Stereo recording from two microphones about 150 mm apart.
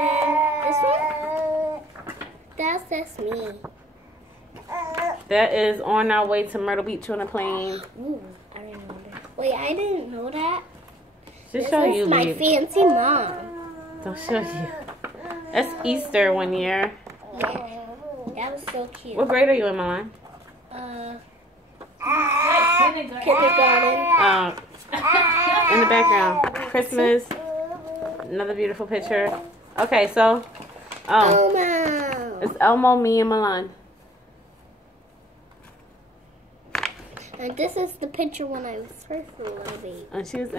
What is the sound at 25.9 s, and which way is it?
Speech, 10° left (ahead or behind).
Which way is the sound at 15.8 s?
5° right (ahead or behind).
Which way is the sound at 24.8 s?
15° right (ahead or behind).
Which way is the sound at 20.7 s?
45° right (ahead or behind).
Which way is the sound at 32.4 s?
15° left (ahead or behind).